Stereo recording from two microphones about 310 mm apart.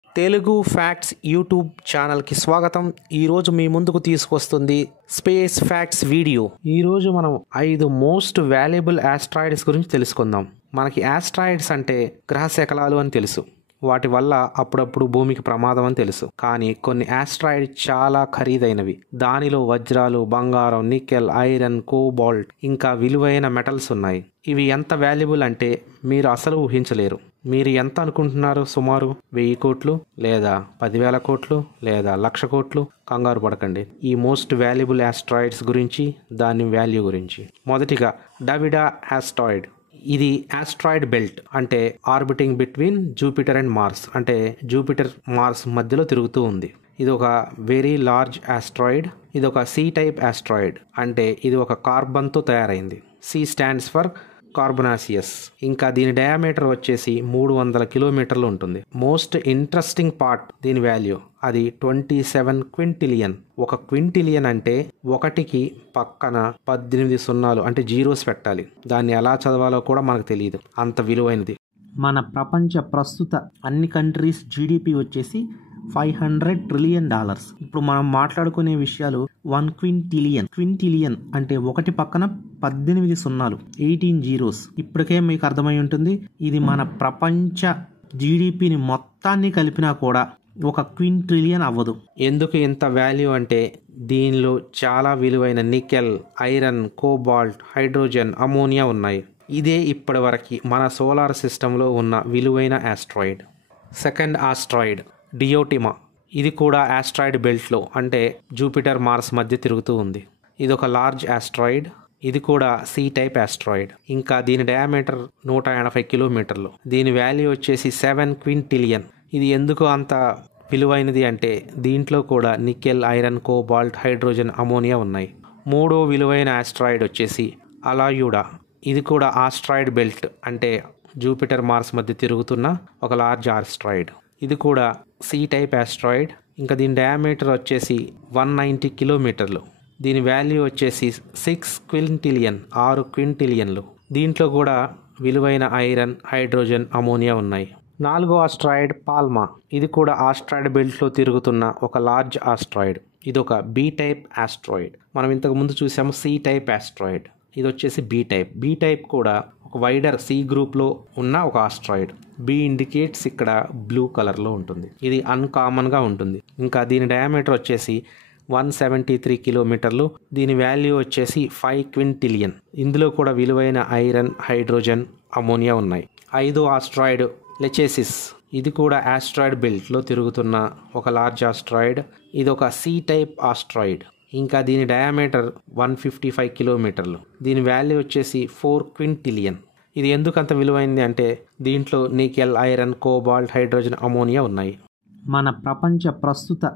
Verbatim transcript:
Telugu facts YouTube ఛానల్కి స్వాగతం. ఈరోజు మీ ముందుకు తీసుకొస్తుంది స్పేస్ ఫ్యాక్ట్స్ వీడియో. ఈరోజు మనం ఐదు మోస్ట్ వాల్యుబుల్ ఆస్ట్రాయిడ్స్ గురించి తెలుసుకుందాం. మనకి ఆస్ట్రాయిడ్స్ అంటే గ్రహ శకలాలు అని తెలుసు, వాటి వల్ల అప్పుడప్పుడు భూమికి ప్రమాదం అని తెలుసు. కానీ కొన్ని ఆస్ట్రాయిడ్ చాలా ఖరీదైనవి. దానిలో వజ్రాలు, బంగారం, నికెల్, ఐరన్, కోబాల్ట్ ఇంకా విలువైన మెటల్స్ ఉన్నాయి. ఇవి ఎంత వాల్యుబుల్ అంటే మీరు అసలు ఊహించలేరు. మీరు ఎంత అనుకుంటున్నారు? సుమారు వెయ్యి కోట్లు లేదా పదివేల కోట్లు లేదా లక్ష కోట్లు? కంగారు పడకండి. ఈ మోస్ట్ వాల్యుబుల్ ఆస్ట్రాయిడ్స్ గురించి, దాని వాల్యూ గురించి. మొదటిగా డవిడా ఆస్ట్రాయిడ్. ఇది ఆస్ట్రాయిడ్ బెల్ట్, అంటే orbiting between Jupiter and Mars, అంటే జూపిటర్ మార్స్ మధ్యలో తిరుగుతూ ఉంది. ఇది ఒక వెరీ లార్జ్ ఆస్ట్రాయిడ్. ఇది ఒక సి టైప్ ఆస్ట్రాయిడ్, అంటే ఇది ఒక కార్బన్తో తయారైంది. C stands for కార్బనాసియస్. ఇంకా దీని డయామీటర్ వచ్చేసి మూడు వందల కిలోమీటర్లు ఉంటుంది. మోస్ట్ ఇంట్రెస్టింగ్ పార్ట్ దీని వాల్యూ, అది ట్వంటీ సెవెన్ క్వింటిలియన్. ఒక క్వింటిలియన్ అంటే ఒకటికి పక్కన పద్దెనిమిది సున్నాలు, అంటే జీరోస్ పెట్టాలి. దాన్ని ఎలా చదవాలో కూడా మనకు తెలియదు, అంత విలువైనది. మన ప్రపంచ ప్రస్తుత అన్ని కంట్రీస్ జీడిపి వచ్చేసి ఫైవ్ హండ్రెడ్ ట్రిలియన్ డాలర్స్. ఇప్పుడు మనం మాట్లాడుకునే విషయాలు వన్ క్వింటిలియన్. క్వింటిలియన్ అంటే ఒకటి పక్కన పద్దెనిమిది సున్నాలు, ఎయిటీన్ జీరోస్. ఇప్పటికే మీకు అర్థమై ఉంటుంది, ఇది మన ప్రపంచ జీడిపిని మొత్తాన్ని కలిపినా కూడా ఒక క్వింట్రిలియన్ అవ్వదు. ఎందుకు ఇంత వాల్యూ అంటే దీనిలో చాలా విలువైన nickel, iron, cobalt, hydrogen, ammonia ఉన్నాయి. ఇదే ఇప్పటి వరకు మన సోలార్ సిస్టంలో ఉన్న విలువైన ఆస్ట్రాయిడ్. Second asteroid డియోటిమా. ఇది కూడా ఆస్ట్రాయిడ్ బెల్ట్లో, అంటే జూపిటర్ మార్స్ మధ్య తిరుగుతూ ఉంది. ఇది ఒక లార్జ్ ఆస్ట్రాయిడ్. ఇది కూడా సి టైప్ ఆస్ట్రాయిడ్. ఇంకా దీని డయామీటర్ నూట ఎనభై కిలోమీటర్లు. దీని వాల్యూ వచ్చేసి సెవెన్ క్వింటిలియన్. ఇది ఎందుకు అంత విలువైనది అంటే దీంట్లో కూడా nickel, iron, cobalt, hydrogen, ammonia ఉన్నాయి. మూడో విలువైన ఆస్ట్రాయిడ్ వచ్చేసి అలాయుడా. ఇది కూడా ఆస్ట్రాయిడ్ బెల్ట్, అంటే జూపిటర్ మార్స్ మధ్య తిరుగుతున్న ఒక లార్జ్ ఆస్ట్రాయిడ్. ఇది కూడా సి టైప్ ఆస్ట్రాయిడ్. ఇంకా దీని డయామీటర్ వచ్చేసి వన్ నైంటీ కిలోమీటర్లు. దీని వాల్యూ వచ్చేసి సిక్స్ క్వింటిలియన్, ఆరు క్వింటిలియన్లు. దీంట్లో కూడా విలువైన ఐరన్, హైడ్రోజన్, అమోనియా ఉన్నాయి. నాలుగో ఆస్ట్రాయిడ్ పాల్మా. ఇది కూడా ఆస్ట్రాయిడ్ బెల్ట్లో తిరుగుతున్న ఒక లార్జ్ ఆస్ట్రాయిడ్. ఇది ఒక బి టైప్ ఆస్ట్రాయిడ్. మనం ఇంతకు ముందు చూసాము సి టైప్ ఆస్ట్రాయిడ్. ఇది వచ్చేసి బి టైప్. బి టైప్ కూడా ఒక వైడర్ సి గ్రూప్లో ఉన్న ఒక ఆస్ట్రాయిడ్. బి ఇండికేట్స్ ఇక్కడ బ్లూ కలర్లో ఉంటుంది. ఇది అన్కామన్గా ఉంటుంది. ఇంకా దీని డయామీటర్ వచ్చేసి వన్ సెవెంటీ త్రీ కిలోమీటర్లు. దీని వాల్యూ వచ్చేసి ఫైవ్ క్వింటిలియన్. ఇందులో కూడా విలువైన ఐరన్, హైడ్రోజన్, అమోనియా ఉన్నాయి. ఐదో ఆస్ట్రాయిడ్ లెచెసిస్. ఇది కూడా ఆస్ట్రాయిడ్ బెల్ట్లో తిరుగుతున్న ఒక లార్జ్ ఆస్ట్రాయిడ్. ఇది ఒక సి టైప్ ఆస్ట్రాయిడ్. ఇంకా దీని డయామీటర్ వన్ ఫిఫ్టీ ఫైవ్ కిలోమీటర్లు. దీని వాల్యూ వచ్చేసి ఫోర్ క్వింటిలియన్. ఇది ఎందుకు అంత విలువైంది అంటే దీంట్లో nickel, iron, cobalt, hydrogen, ammonia ఉన్నాయి. మన ప్రపంచ ప్రస్తుత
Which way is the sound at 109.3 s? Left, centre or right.
Left.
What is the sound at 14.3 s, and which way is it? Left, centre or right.
Speech, left.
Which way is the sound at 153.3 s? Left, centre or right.
Left.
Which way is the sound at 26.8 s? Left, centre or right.
Left.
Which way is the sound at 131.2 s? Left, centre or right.
Left.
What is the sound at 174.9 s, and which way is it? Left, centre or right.
Speech, left.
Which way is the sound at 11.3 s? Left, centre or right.
Left.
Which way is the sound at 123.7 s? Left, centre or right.
Left.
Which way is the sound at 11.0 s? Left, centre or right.
Left.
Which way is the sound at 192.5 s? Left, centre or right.
Left.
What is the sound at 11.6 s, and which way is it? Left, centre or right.
Speech, left.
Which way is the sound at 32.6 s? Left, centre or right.
Left.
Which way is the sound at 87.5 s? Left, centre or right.
Centre.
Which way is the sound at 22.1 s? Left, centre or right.
Left.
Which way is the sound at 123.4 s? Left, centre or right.
Left.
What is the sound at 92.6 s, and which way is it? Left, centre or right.
Speech, left.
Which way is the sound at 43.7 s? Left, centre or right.
Left.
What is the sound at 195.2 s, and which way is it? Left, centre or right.
Speech, centre.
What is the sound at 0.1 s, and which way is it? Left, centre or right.
Speech, left.